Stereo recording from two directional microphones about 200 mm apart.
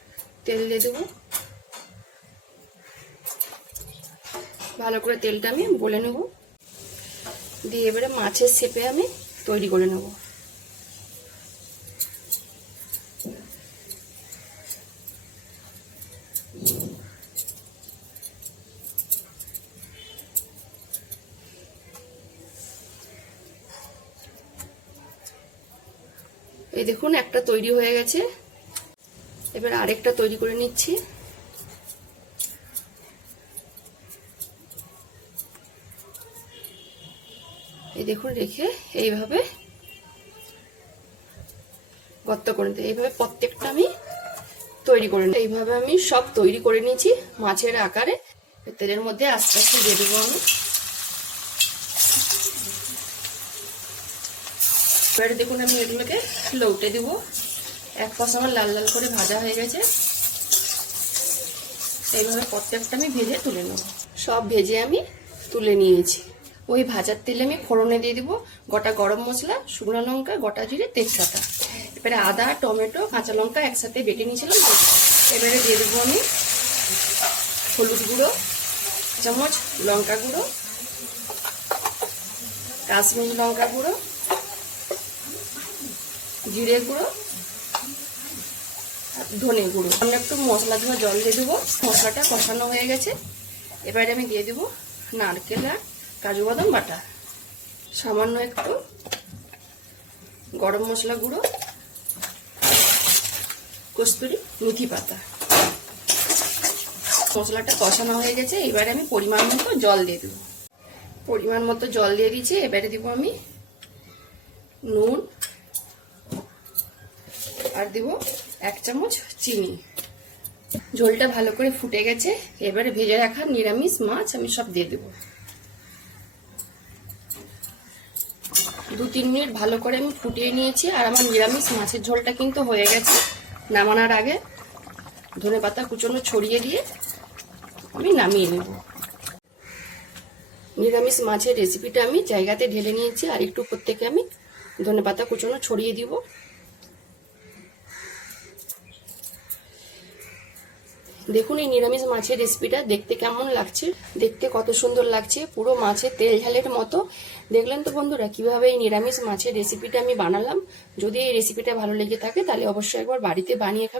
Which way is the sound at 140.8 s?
35° right (ahead or behind).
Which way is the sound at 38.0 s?
40° right (ahead or behind).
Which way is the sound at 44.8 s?
40° right (ahead or behind).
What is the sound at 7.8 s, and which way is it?
A woman's voice, 40° right (ahead or behind).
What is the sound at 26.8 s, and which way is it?
Speech, 45° right (ahead or behind).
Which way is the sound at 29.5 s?
40° right (ahead or behind).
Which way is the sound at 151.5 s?
30° right (ahead or behind).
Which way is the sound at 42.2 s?
40° right (ahead or behind).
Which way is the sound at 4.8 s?
40° right (ahead or behind).